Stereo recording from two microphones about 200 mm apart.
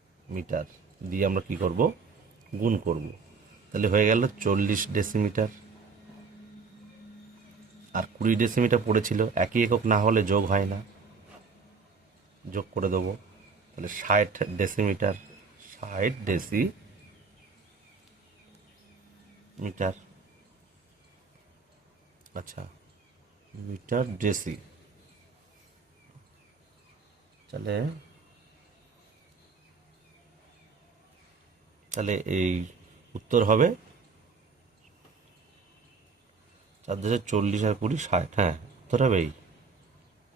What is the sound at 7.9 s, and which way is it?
Speech, 40° right (ahead or behind).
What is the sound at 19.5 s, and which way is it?
Speech, 40° right (ahead or behind).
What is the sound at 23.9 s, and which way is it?
Speech, 40° right (ahead or behind).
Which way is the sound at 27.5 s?
50° right (ahead or behind).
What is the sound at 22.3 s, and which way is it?
Speech, 45° right (ahead or behind).